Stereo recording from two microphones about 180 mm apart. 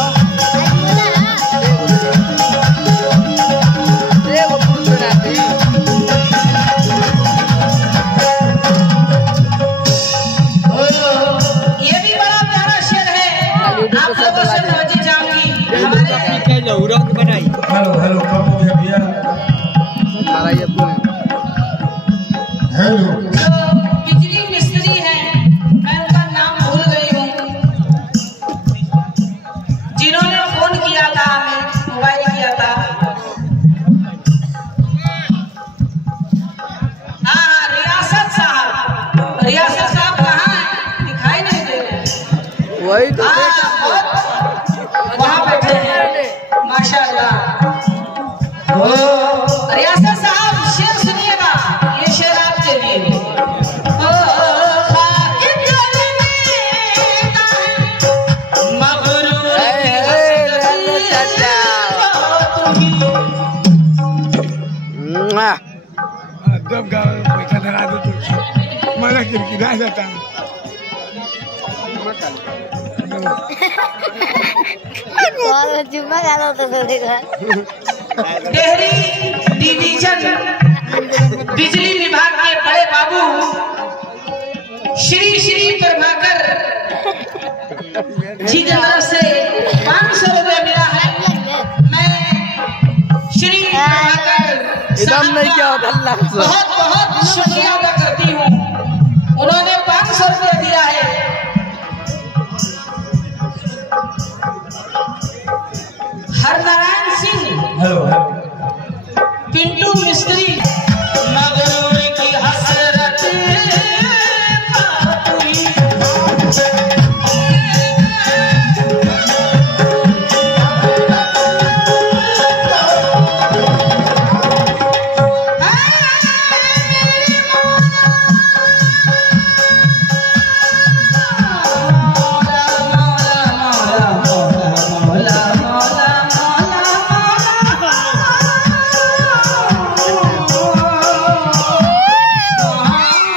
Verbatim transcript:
Hello hello भैया hello बिजली मिस्त्री है, मैं उनका नाम भूल गई हूँ, जिन्होंने फोन किया था, हमें मोबाइल किया था। हाँ हाँ रियासत साहब, रियासत साहब कहाँ है? दिखाई नहीं दे रहे। वही तो वहाँ बैठे हैं माशाल्लाह। रियासत साहब शेर सुनिएगा, ये शेर आपके लिए। जब पैसा धरा दो तो मला किरकिरा जाता है। डेहरी डिवीजन बिजली विभाग के बड़े बाबू श्री श्री प्रभाकर जी की तरफ से पाँच सौ रुपये मिला है। मैं श्री प्रभाकर बहुत बहुत शुक्रिया अदा करती हूँ, उन्होंने पाँच सौ रुपये दिया है। हरनारायण सिंह हेलो पिंटू मिस्त्री मगरूर की हसरत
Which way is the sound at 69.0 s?
55° right (ahead or behind).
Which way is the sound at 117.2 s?
50° left (ahead or behind).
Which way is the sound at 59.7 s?
5° left (ahead or behind).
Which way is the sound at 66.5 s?
50° right (ahead or behind).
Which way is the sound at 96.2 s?
30° left (ahead or behind).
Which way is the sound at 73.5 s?
80° left.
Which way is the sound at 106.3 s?
20° left (ahead or behind).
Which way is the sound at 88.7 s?
15° left (ahead or behind).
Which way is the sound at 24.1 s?
20° left (ahead or behind).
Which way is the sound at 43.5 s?
20° left (ahead or behind).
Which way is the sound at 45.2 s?
20° left (ahead or behind).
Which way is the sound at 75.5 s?
35° left (ahead or behind).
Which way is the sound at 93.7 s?
5° right (ahead or behind).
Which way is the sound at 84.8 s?
55° right (ahead or behind).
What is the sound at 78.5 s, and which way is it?
Music, 15° left (ahead or behind).